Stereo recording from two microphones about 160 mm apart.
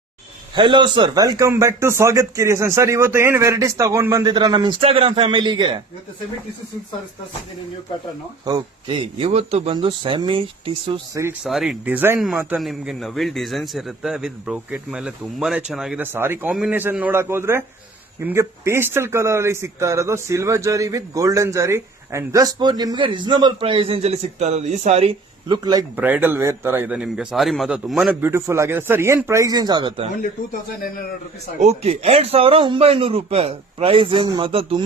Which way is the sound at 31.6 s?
40° right (ahead or behind).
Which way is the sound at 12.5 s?
Centre (ahead or behind).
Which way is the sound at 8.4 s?
30° right (ahead or behind).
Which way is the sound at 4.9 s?
35° right (ahead or behind).